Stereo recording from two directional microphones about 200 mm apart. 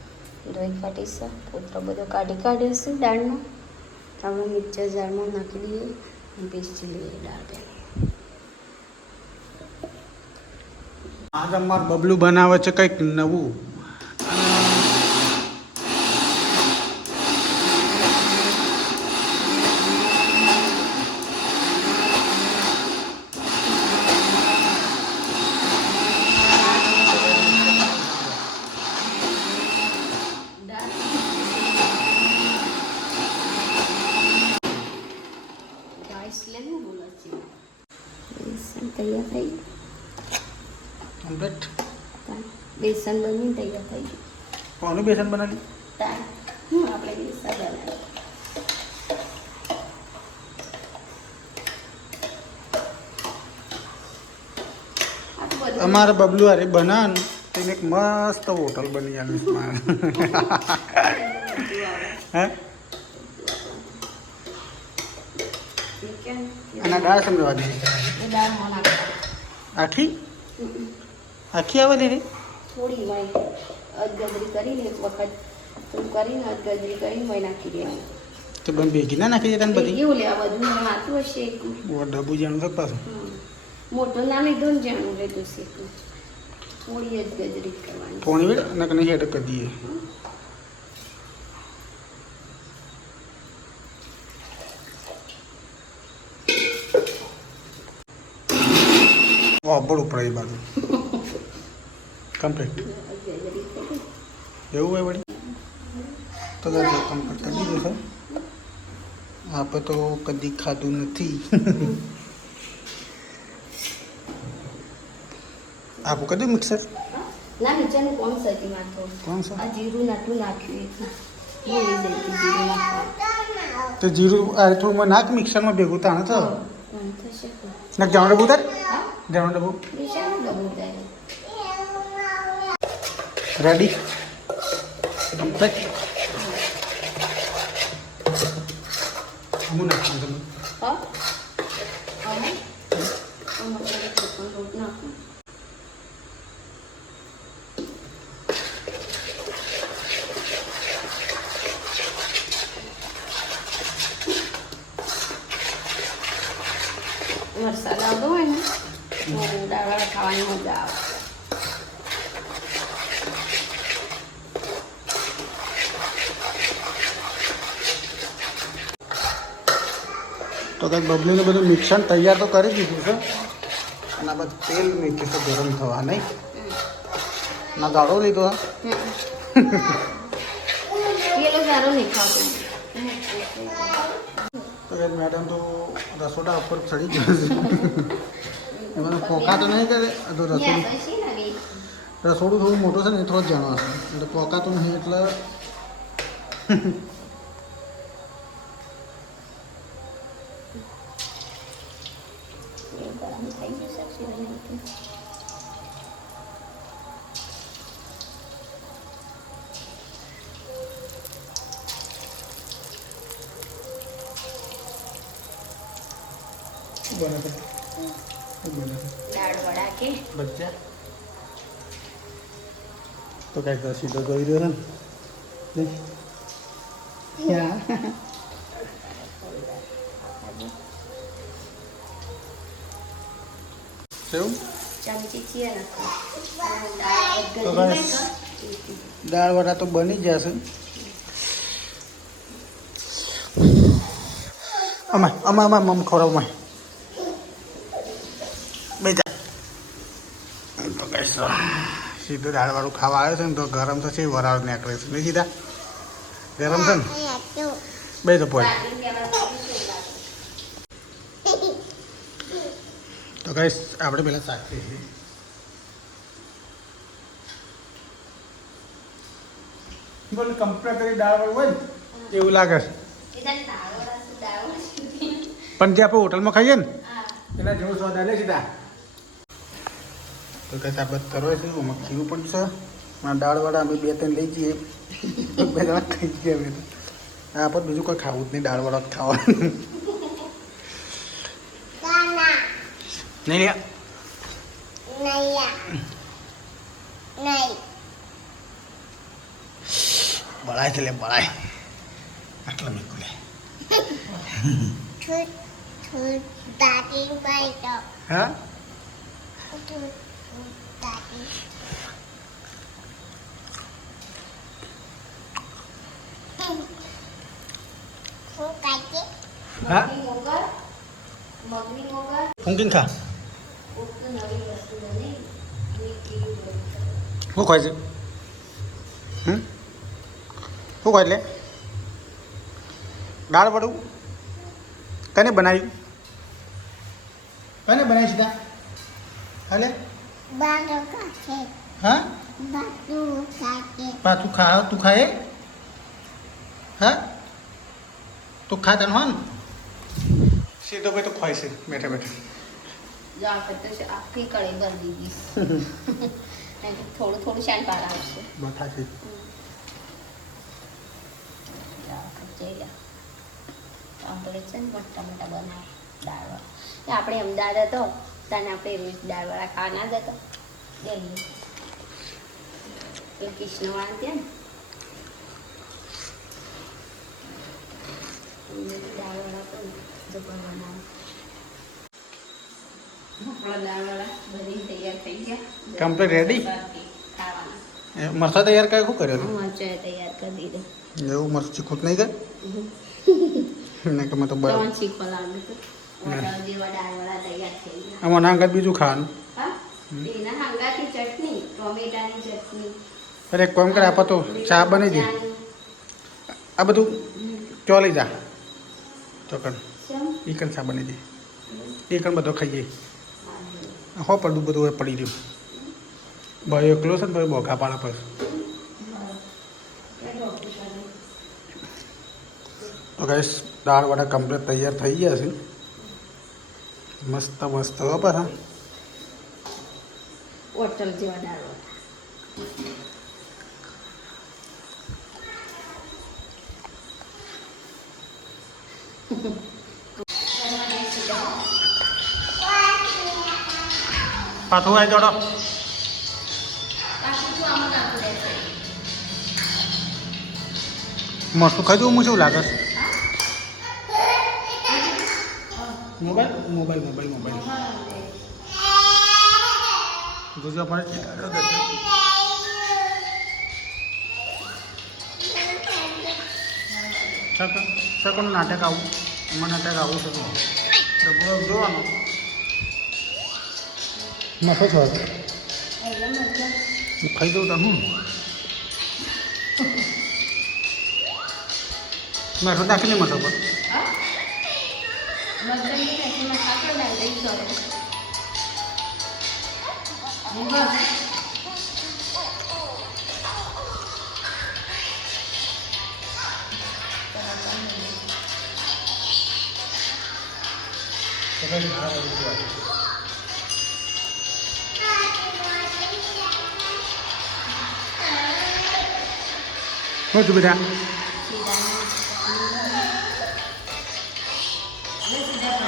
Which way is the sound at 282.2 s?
10° right (ahead or behind).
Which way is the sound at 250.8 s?
10° right (ahead or behind).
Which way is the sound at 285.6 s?
10° right (ahead or behind).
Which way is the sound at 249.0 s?
10° right (ahead or behind).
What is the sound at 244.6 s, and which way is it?
Speech, 15° right (ahead or behind).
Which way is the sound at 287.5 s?
10° right (ahead or behind).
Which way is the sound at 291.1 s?
10° right (ahead or behind).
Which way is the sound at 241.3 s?
10° right (ahead or behind).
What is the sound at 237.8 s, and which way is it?
A man's voice, 10° right (ahead or behind).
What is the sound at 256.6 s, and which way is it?
A child's voice, centre (ahead or behind).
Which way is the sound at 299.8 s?
5° right (ahead or behind).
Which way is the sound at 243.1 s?
25° right (ahead or behind).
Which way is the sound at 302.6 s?
Centre (ahead or behind).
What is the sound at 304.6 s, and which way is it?
Speech, centre (ahead or behind).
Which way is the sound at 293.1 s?
5° right (ahead or behind).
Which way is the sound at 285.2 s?
35° right (ahead or behind).